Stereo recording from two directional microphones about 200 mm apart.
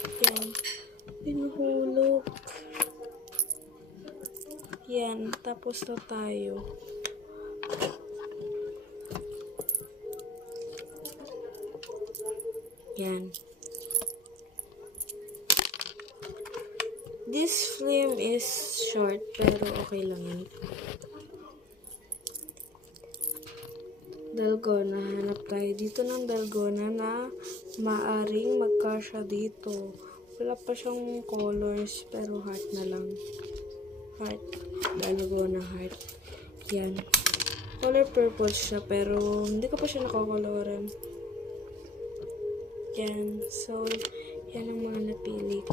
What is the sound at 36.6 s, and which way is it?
Speech, 55° right (ahead or behind).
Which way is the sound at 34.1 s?
40° right (ahead or behind).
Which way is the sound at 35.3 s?
50° right (ahead or behind).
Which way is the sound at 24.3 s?
55° right (ahead or behind).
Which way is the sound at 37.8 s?
45° right (ahead or behind).